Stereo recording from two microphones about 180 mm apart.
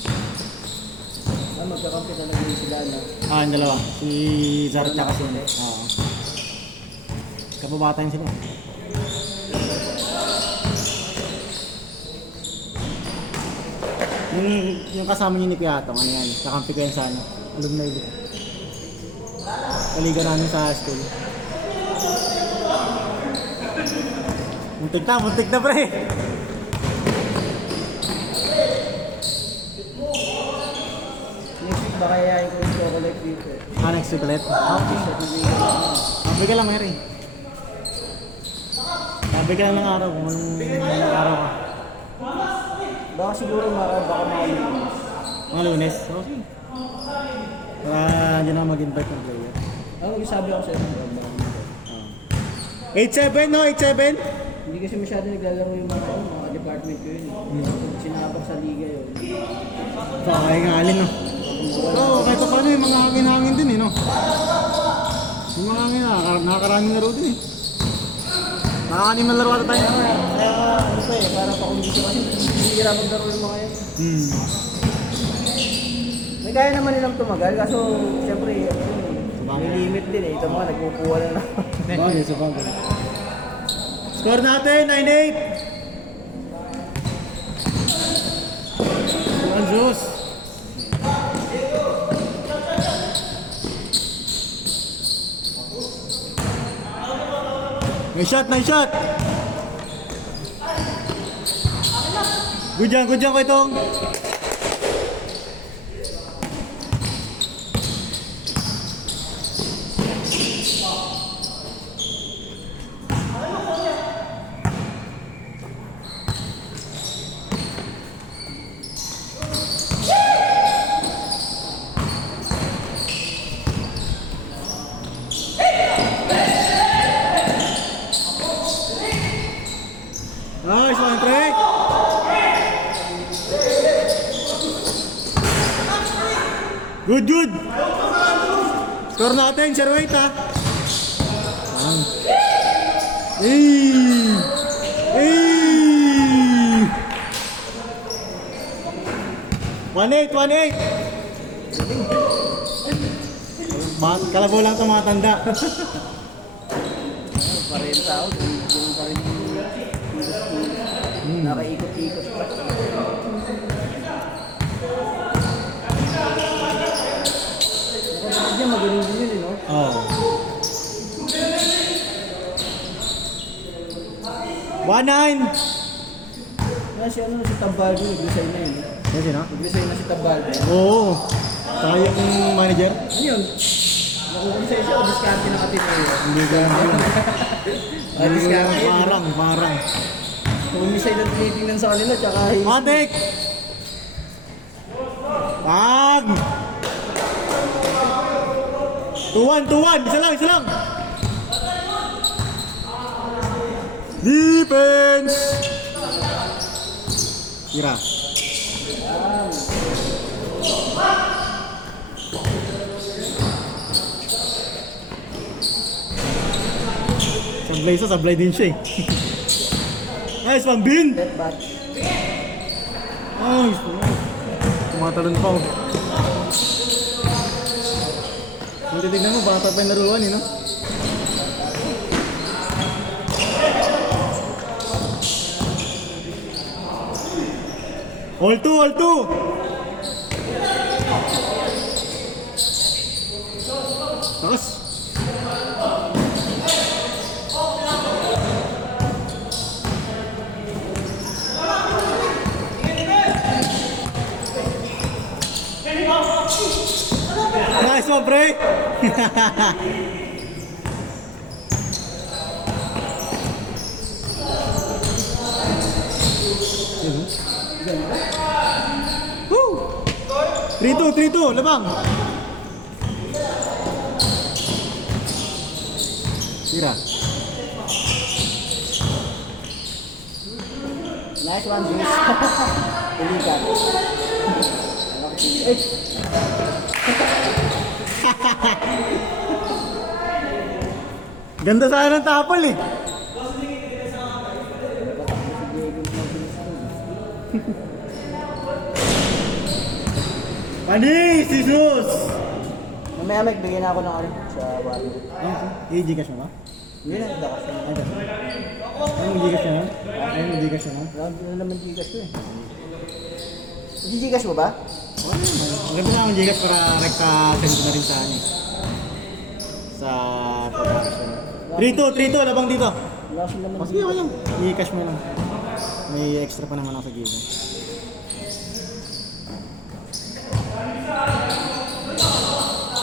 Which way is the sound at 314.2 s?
15° left (ahead or behind).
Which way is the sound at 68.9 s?
15° left (ahead or behind).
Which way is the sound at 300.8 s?
55° right (ahead or behind).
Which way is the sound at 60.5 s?
55° left (ahead or behind).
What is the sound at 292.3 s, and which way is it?
A man's voice, 15° right (ahead or behind).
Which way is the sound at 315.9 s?
45° right (ahead or behind).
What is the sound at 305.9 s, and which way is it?
Speech, 45° right (ahead or behind).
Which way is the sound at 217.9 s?
35° right (ahead or behind).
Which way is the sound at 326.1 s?
30° right (ahead or behind).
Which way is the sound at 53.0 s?
50° left (ahead or behind).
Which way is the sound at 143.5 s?
55° left (ahead or behind).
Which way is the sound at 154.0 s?
35° right (ahead or behind).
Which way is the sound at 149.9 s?
40° right (ahead or behind).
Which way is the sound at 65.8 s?
50° left (ahead or behind).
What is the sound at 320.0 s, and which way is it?
Mantra, 35° right (ahead or behind).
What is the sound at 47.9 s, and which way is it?
Mantra, 45° left (ahead or behind).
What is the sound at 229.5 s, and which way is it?
Basketball bounce, 55° left (ahead or behind).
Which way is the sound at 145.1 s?
55° left (ahead or behind).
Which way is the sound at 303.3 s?
20° left (ahead or behind).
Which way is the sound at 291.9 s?
Centre (ahead or behind).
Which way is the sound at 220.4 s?
45° right (ahead or behind).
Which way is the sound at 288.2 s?
40° left (ahead or behind).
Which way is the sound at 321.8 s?
40° right (ahead or behind).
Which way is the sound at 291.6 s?
20° left (ahead or behind).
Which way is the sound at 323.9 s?
25° right (ahead or behind).